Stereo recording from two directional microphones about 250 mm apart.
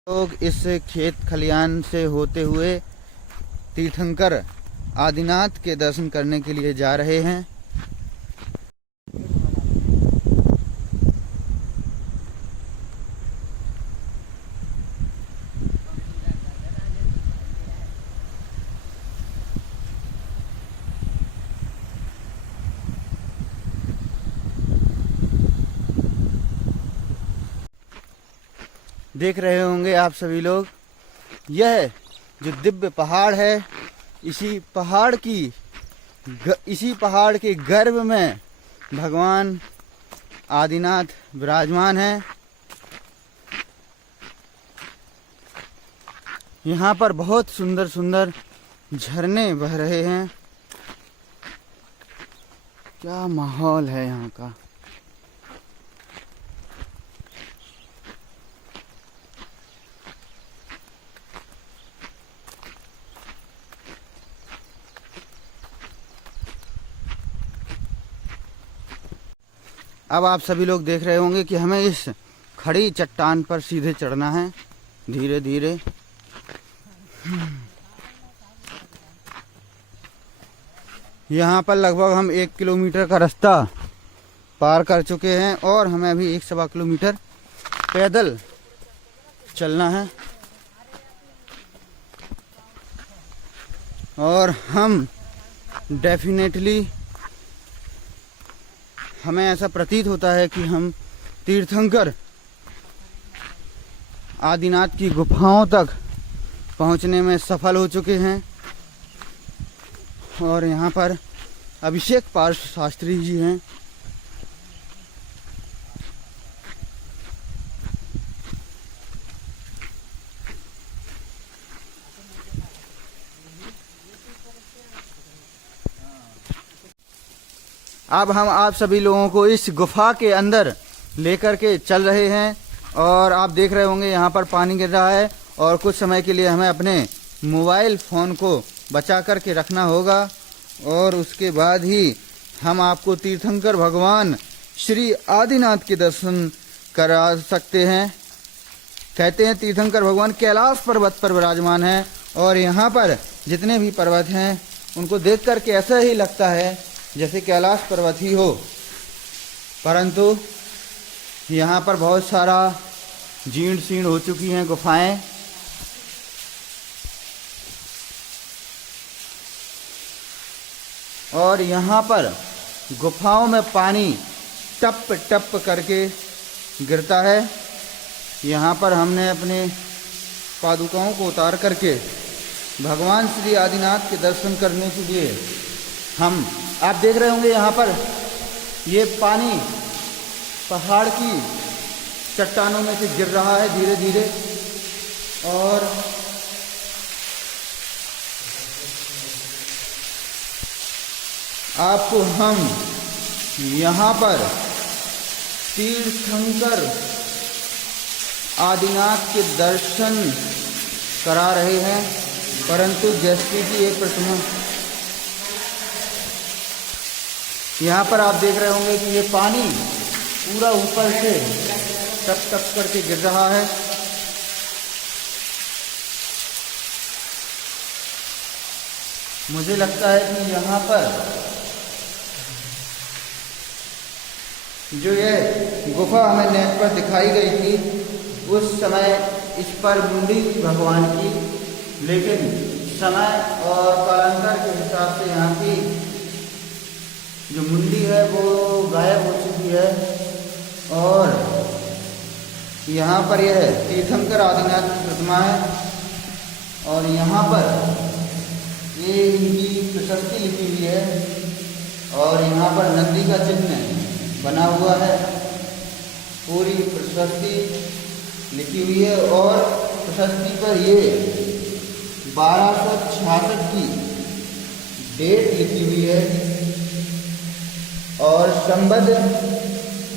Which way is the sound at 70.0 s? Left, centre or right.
Centre.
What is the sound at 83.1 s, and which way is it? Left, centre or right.
A man's voice, centre.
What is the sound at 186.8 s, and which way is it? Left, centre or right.
Speech, centre.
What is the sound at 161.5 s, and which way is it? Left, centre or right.
Speech, right.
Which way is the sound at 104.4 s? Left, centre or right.
Centre.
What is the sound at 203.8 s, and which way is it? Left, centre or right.
Sizzle, centre.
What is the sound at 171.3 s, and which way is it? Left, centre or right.
Speech, centre.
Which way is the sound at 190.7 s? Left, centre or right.
Centre.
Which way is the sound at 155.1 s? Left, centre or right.
Centre.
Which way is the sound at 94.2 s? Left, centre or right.
Right.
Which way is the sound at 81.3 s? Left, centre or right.
Centre.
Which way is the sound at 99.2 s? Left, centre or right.
Right.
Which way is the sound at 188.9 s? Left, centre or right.
Centre.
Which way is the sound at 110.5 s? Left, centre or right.
Right.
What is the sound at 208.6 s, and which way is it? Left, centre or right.
Sizzle, centre.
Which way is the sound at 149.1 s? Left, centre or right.
Centre.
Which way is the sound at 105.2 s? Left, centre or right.
Centre.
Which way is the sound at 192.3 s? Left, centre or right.
Right.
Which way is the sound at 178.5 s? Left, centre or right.
Centre.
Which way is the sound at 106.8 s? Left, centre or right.
Centre.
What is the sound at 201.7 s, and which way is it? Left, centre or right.
Speech, right.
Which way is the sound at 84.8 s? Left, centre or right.
Centre.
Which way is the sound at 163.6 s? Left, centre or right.
Centre.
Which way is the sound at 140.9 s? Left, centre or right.
Centre.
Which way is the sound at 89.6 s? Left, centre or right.
Centre.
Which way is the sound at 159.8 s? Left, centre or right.
Right.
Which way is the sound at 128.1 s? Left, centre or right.
Centre.